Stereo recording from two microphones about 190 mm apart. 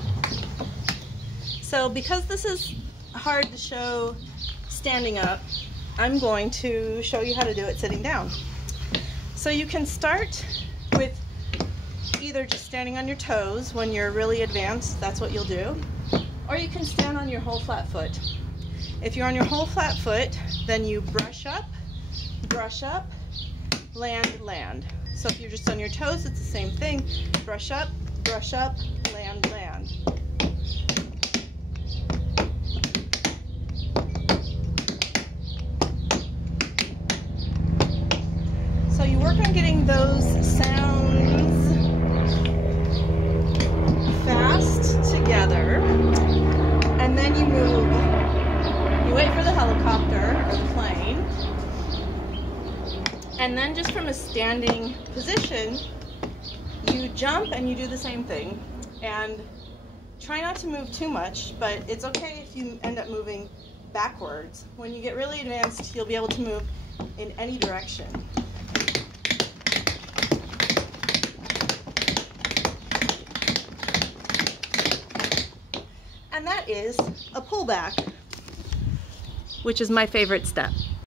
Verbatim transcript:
So because this is hard to show standing up, I'm going to show you how to do it sitting down. So you can start with either just standing on your toes when you're really advanced, that's what you'll do, or you can stand on your whole flat foot. If you're on your whole flat foot, then you brush up, brush up, land, land. So if you're just on your toes, it's the same thing. Brush up, brush up, land, land. So you work on getting those sounds fast together, and then you move, you wait for the helicopter or the plane, and then just from a standing position, you jump and you do the same thing. And try not to move too much, but it's okay if you end up moving backwards. When you get really advanced, you'll be able to move in any direction. And that is a pullback, which is my favorite step.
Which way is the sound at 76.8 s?
5° left (ahead or behind).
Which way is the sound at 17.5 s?
Centre (ahead or behind).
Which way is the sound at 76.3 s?
15° left (ahead or behind).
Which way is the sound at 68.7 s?
Centre (ahead or behind).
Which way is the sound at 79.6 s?
10° left (ahead or behind).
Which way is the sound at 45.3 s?
5° right (ahead or behind).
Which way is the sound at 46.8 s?
5° left (ahead or behind).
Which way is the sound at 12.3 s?
5° right (ahead or behind).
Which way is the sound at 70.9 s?
Centre (ahead or behind).